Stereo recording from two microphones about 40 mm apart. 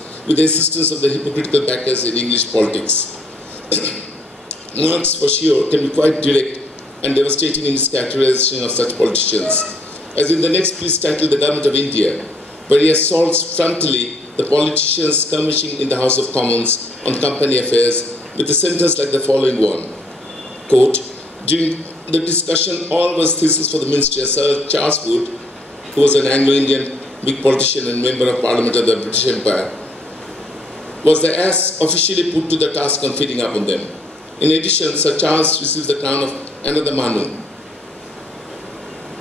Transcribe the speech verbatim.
with the assistance of the hypocritical backers in English politics. Marx, for sure, can be quite direct and devastating in his characterization of such politicians. As in the next piece titled The Government of India, where he assaults frontally the politicians skirmishing in the House of Commons on company affairs with a sentence like the following one, quote, during the discussion, all was thesis for the minister, Sir Charles Wood, who was an Anglo-Indian Whig politician and member of Parliament of the British Empire, was the ass officially put to the task on feeding up on them. In addition, Sir Charles receives the crown of another Manu,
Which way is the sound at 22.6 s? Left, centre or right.
Right.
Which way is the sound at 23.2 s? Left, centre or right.
Right.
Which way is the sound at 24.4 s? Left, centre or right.
Left.